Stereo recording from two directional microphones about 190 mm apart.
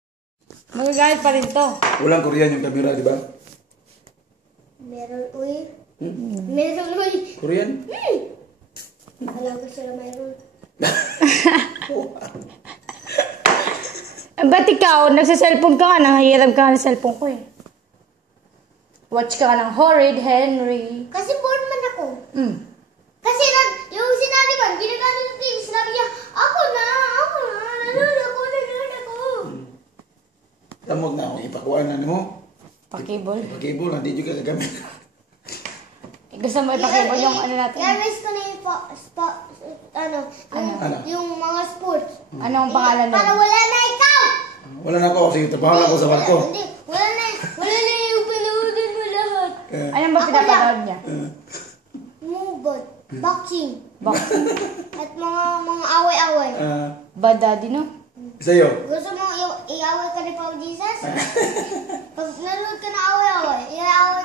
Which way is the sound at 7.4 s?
55° left (ahead or behind).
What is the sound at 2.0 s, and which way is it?
A man's voice, 55° left (ahead or behind).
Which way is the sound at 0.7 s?
35° right (ahead or behind).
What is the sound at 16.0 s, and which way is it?
A woman's voice, 40° right (ahead or behind).